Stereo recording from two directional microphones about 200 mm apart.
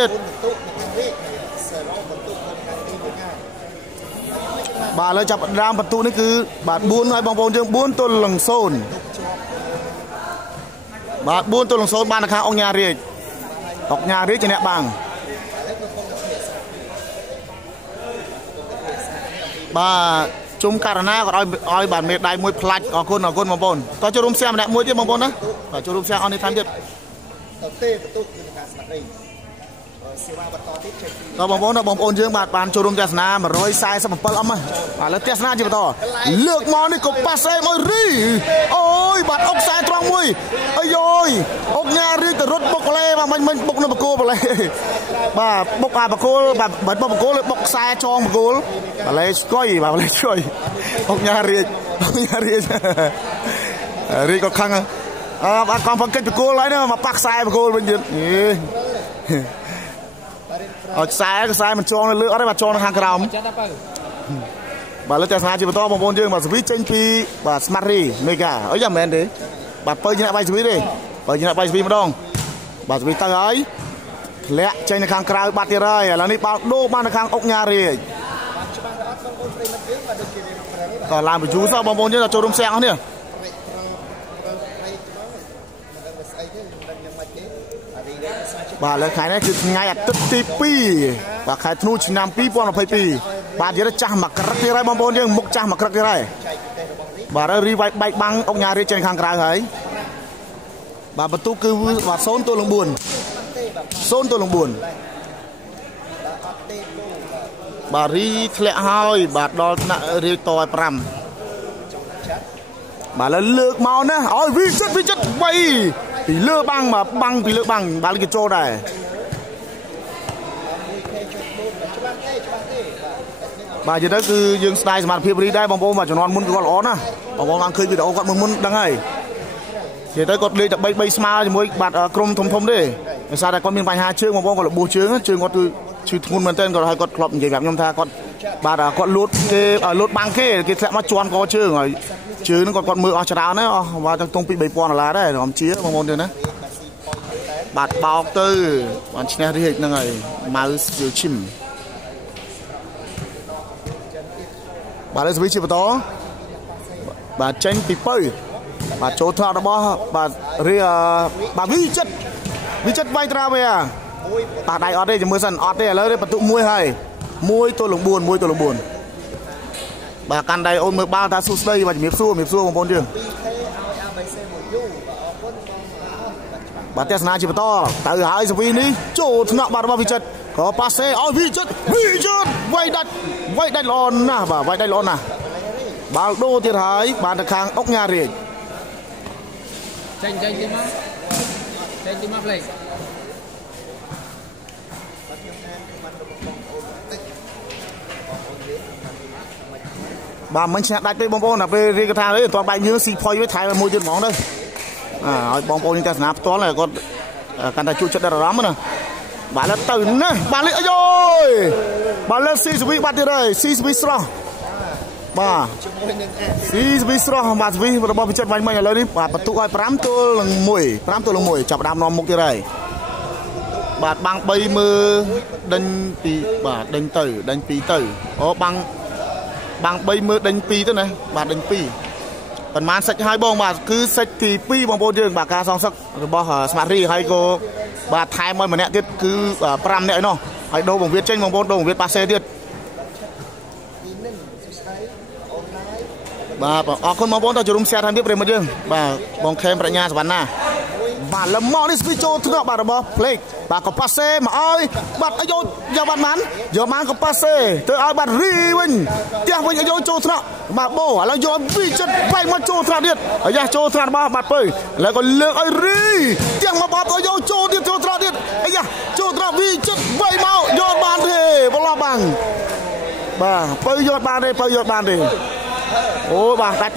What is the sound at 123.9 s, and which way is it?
Speech, 10° left (ahead or behind).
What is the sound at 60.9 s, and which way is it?
A man's voice, 5° left (ahead or behind).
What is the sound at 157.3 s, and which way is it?
A man's voice, 5° left (ahead or behind).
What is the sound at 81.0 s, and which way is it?
Speech, 10° left (ahead or behind).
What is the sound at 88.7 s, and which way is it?
Speech, 15° left (ahead or behind).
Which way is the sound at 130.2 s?
Centre (ahead or behind).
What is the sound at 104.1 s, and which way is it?
A man's voice, 15° left (ahead or behind).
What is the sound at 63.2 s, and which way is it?
Speech, 35° left (ahead or behind).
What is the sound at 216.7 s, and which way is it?
A man's voice, 15° left (ahead or behind).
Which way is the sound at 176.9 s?
15° left (ahead or behind).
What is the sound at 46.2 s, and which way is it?
A man's voice, 10° left (ahead or behind).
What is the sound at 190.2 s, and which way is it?
A woman's voice, 55° left (ahead or behind).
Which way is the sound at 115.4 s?
Centre (ahead or behind).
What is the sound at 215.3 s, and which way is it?
A man's voice, 15° left (ahead or behind).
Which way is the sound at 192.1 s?
60° left (ahead or behind).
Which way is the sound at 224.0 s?
5° right (ahead or behind).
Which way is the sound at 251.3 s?
15° left (ahead or behind).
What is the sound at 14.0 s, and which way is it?
Speech, 10° left (ahead or behind).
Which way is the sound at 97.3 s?
10° left (ahead or behind).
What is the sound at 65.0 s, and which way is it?
A man's voice, 10° left (ahead or behind).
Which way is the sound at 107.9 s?
Centre (ahead or behind).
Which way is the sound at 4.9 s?
20° left (ahead or behind).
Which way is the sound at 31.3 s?
10° left (ahead or behind).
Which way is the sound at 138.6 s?
10° left (ahead or behind).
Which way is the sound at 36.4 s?
20° left (ahead or behind).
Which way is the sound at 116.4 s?
10° left (ahead or behind).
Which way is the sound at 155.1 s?
15° left (ahead or behind).